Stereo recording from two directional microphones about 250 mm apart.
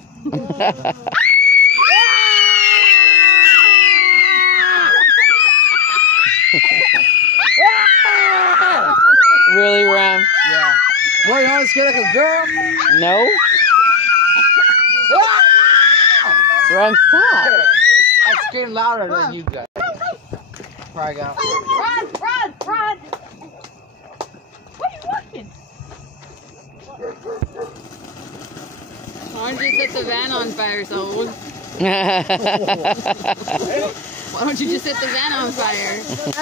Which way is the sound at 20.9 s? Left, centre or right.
Right.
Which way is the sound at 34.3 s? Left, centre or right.
Left.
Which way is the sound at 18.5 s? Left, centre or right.
Centre.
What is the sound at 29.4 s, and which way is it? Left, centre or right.
Speech, left.